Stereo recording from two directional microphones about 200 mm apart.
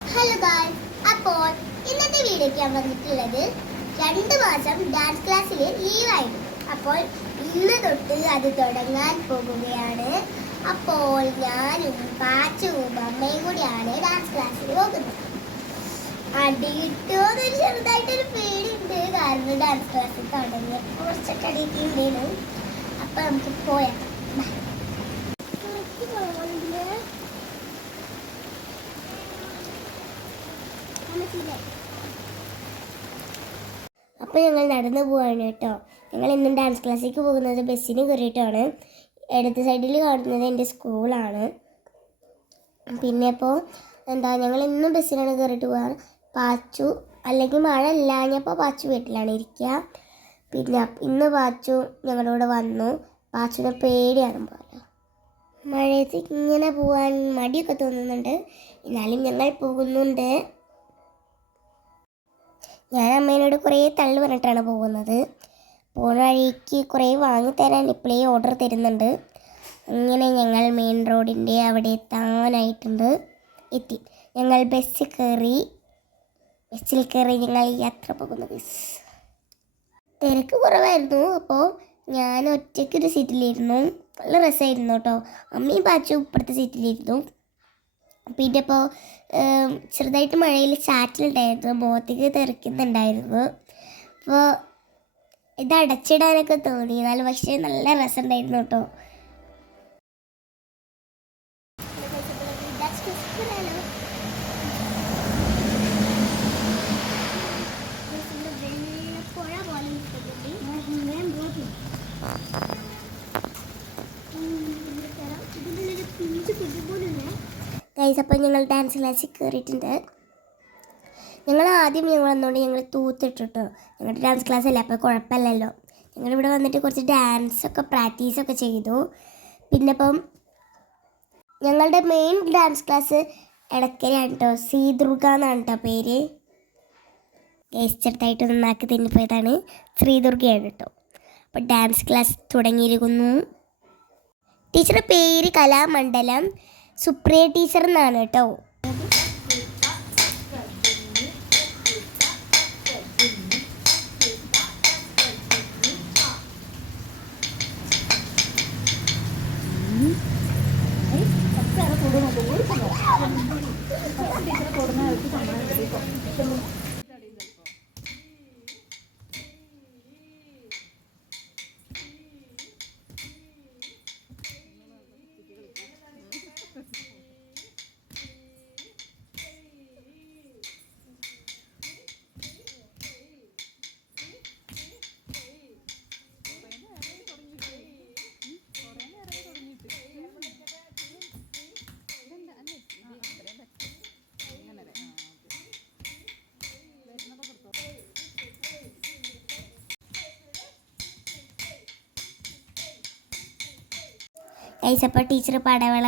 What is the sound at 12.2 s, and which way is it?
A child's voice, 15° left (ahead or behind).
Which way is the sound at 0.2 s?
20° left (ahead or behind).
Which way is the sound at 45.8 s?
20° right (ahead or behind).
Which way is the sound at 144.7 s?
55° right (ahead or behind).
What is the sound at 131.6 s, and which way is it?
A child's voice, 40° right (ahead or behind).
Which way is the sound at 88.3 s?
40° right (ahead or behind).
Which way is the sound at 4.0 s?
20° left (ahead or behind).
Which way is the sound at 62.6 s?
40° right (ahead or behind).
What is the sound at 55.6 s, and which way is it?
Child singing, 25° right (ahead or behind).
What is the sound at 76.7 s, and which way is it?
A child's voice, 40° right (ahead or behind).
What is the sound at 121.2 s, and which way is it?
Speech, 40° right (ahead or behind).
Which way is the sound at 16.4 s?
15° left (ahead or behind).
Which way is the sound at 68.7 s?
40° right (ahead or behind).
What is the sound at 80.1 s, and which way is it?
A child's voice, 45° right (ahead or behind).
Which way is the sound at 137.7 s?
50° right (ahead or behind).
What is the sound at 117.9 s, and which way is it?
Speech, 45° right (ahead or behind).